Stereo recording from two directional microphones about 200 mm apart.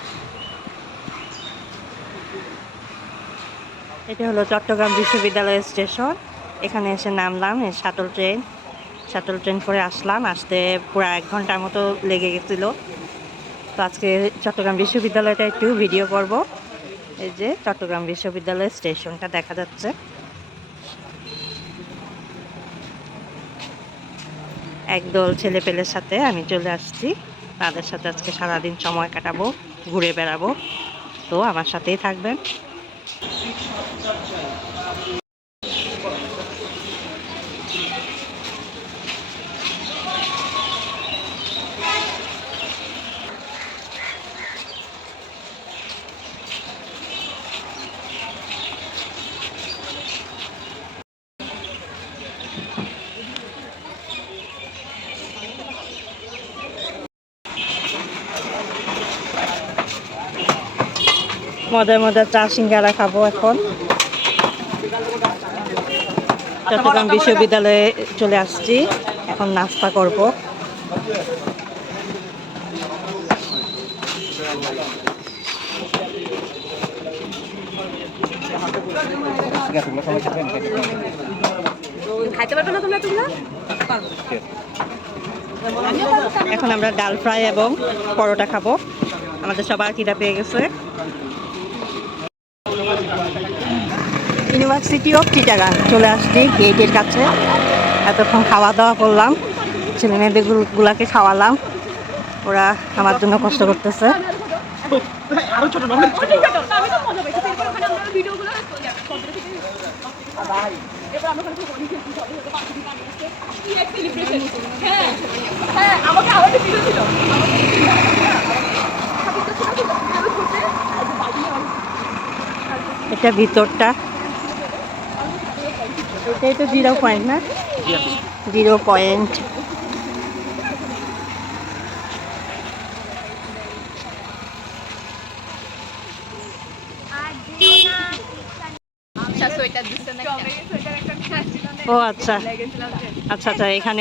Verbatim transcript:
এটা হলো চট্টগ্রাম বিশ্ববিদ্যালয় স্টেশন। এখানে এসে নামলাম, শাটল ট্রেন শাটল ট্রেন করে আসলাম। আসতে পুরো এক ঘন্টার মতো লেগে গেছিলো। তো আজকে চট্টগ্রাম বিশ্ববিদ্যালয়টা একটু ভিডিও করব। এই যে চট্টগ্রাম বিশ্ববিদ্যালয় স্টেশনটা দেখা যাচ্ছে। একদল ছেলেপেলের সাথে আমি চলে আসছি। তাদের সাথে আজকে সারাদিন সময় কাটাবো, ঘুরে বেড়াবো। তো আমার সাথেই থাকবেন। মজার মজার চা সিঙ্গারা খাবো এখন। চট্টগ্রাম বিশ্ববিদ্যালয়ে চলে আসছি, এখন নাস্তা করব। এখন আমরা ডাল ফ্রাই এবং পরোটা খাবো। আমাদের সবার খিদা পেয়ে গেছে। ইউনিভার্সিটি অফ চিটাগাং চলে আসছি গেটের কাছে। এতক্ষণ খাওয়া দাওয়া করলাম, ছেলে মেয়েদেরগুলাকে খাওয়ালাম। ওরা আমার জন্য কষ্ট করতেছে। এটা ভিতরটা, এটাই তো জিরো পয়েন্ট না, জিরো পয়েন্ট। ও আচ্ছা আচ্ছা আচ্ছা, এখানে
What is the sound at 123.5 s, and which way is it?
Speech, 10° right (ahead or behind).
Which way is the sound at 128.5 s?
10° right (ahead or behind).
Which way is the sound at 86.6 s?
Centre (ahead or behind).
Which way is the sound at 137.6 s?
50° right (ahead or behind).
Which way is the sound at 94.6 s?
10° right (ahead or behind).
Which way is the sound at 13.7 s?
10° right (ahead or behind).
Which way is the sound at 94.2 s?
30° right (ahead or behind).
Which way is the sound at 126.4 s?
15° right (ahead or behind).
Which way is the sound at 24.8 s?
10° right (ahead or behind).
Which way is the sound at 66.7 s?
Centre (ahead or behind).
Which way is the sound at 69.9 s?
10° right (ahead or behind).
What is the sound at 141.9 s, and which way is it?
Speech, centre (ahead or behind).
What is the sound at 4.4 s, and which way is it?
Speech, 10° right (ahead or behind).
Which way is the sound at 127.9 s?
25° right (ahead or behind).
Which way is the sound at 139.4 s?
15° left (ahead or behind).